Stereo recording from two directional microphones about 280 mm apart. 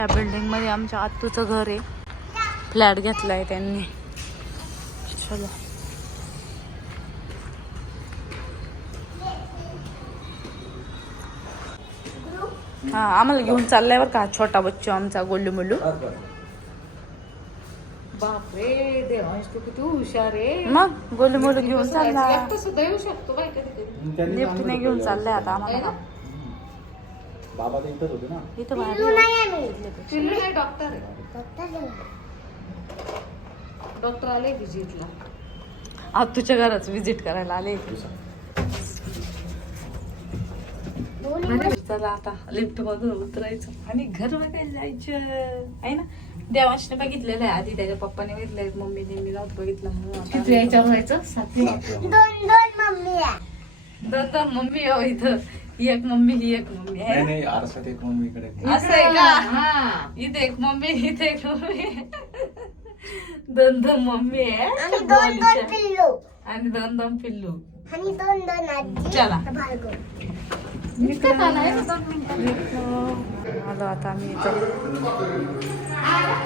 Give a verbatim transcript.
या बिल्डिंग मध्ये आमच्या आत्तूचं घर आहे, फ्लॅट घेतलाय त्यांनी. चलो हा आम्हाला घेऊन चाललाय बरं का छोटा बच्चू आमचा गोल्लू मुल्लू. बापरे देवांश तू किती हुशार आहे. मग गोल्लू मुल्लू घेऊन चालला सुद्धा येऊ शकतो बाई कधी कधी. लिफ्टने घेऊन चाललाय आता आम्हाला. बाबा तर इथंच होते ना. इथं बाहेर डॉक्टर आहे. डॉक्टर आले विजिटला. आज तुझ्या घराच विजिट करायला आले. चला आता लिफ्ट मधून उतरायचं आणि घर बघायला जायचं आहे ना. देवांशने बघितलेलं आहे आधी, त्याच्या पप्पाने बघितलंय, मम्मीने मी नव्हतं बघितलं म्हणून. किती यायच्या व्हायचं सातवी. दोन दोन मम्मी दोन दोन मम्मी हो इथं. एक मम्मी ही एक मम्मी आहे. नाही आरसात एक मम्मी इकडे असं आहे का. हा इथे एक मम्मी इथे एक मम्मी. दोन दोन मम्मी आहे आणि दोन दोन पिल्लू आणि दोन दोन पिल्लू आणि दोन दोन आजी. चला आलो आता आम्ही इथं.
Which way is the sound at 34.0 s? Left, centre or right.
Left.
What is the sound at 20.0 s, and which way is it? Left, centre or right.
A woman's voice, left.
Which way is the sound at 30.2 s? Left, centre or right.
Left.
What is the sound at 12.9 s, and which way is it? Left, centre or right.
A woman's voice, centre.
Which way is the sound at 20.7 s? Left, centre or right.
Centre.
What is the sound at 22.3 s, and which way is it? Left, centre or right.
A woman's voice, left.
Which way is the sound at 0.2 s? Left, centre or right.
Centre.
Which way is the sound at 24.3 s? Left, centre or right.
Centre.